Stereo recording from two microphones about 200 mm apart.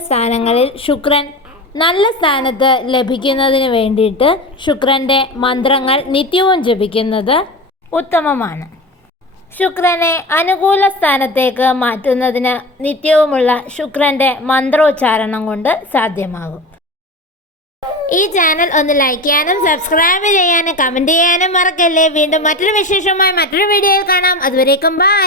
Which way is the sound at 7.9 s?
10° left (ahead or behind).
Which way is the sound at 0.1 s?
30° left (ahead or behind).